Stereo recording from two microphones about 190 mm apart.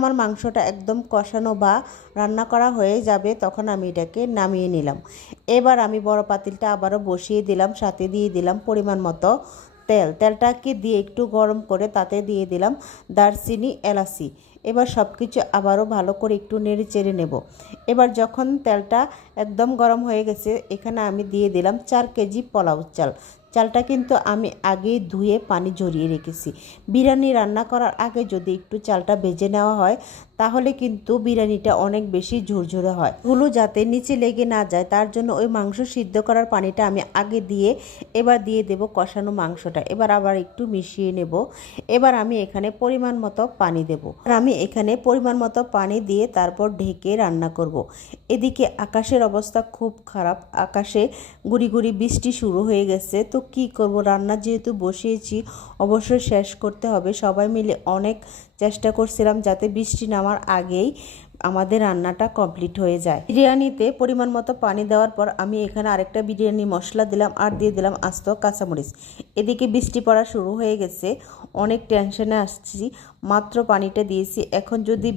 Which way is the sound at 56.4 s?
40° left (ahead or behind).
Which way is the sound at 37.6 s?
45° left (ahead or behind).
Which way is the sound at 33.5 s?
45° left (ahead or behind).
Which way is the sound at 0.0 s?
40° left (ahead or behind).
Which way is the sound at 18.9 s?
40° left (ahead or behind).